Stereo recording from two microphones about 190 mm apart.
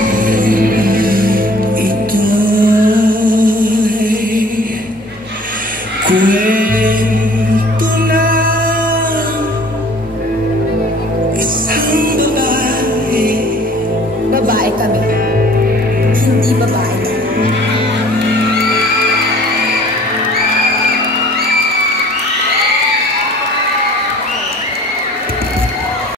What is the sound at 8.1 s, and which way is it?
Music, 45° right (ahead or behind).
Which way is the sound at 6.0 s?
45° right (ahead or behind).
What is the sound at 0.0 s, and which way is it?
Music, 45° right (ahead or behind).